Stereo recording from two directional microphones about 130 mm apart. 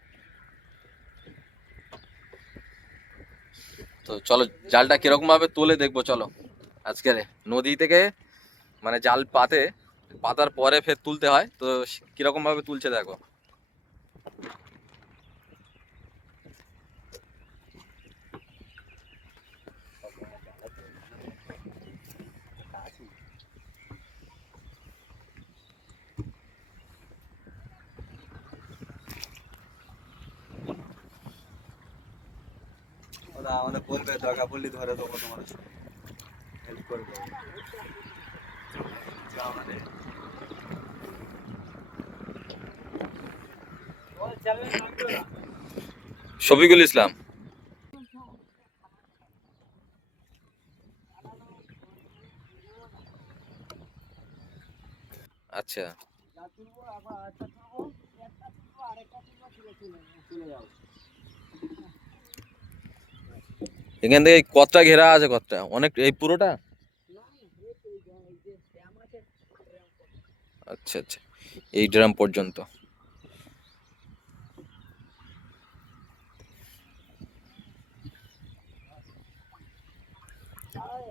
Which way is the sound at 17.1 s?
25° right (ahead or behind).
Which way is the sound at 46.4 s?
5° right (ahead or behind).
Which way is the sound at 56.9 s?
20° right (ahead or behind).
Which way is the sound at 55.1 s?
Centre (ahead or behind).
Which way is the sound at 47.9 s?
Centre (ahead or behind).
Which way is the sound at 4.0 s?
Centre (ahead or behind).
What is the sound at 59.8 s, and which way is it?
Speech, 5° left (ahead or behind).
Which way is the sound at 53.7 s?
35° right (ahead or behind).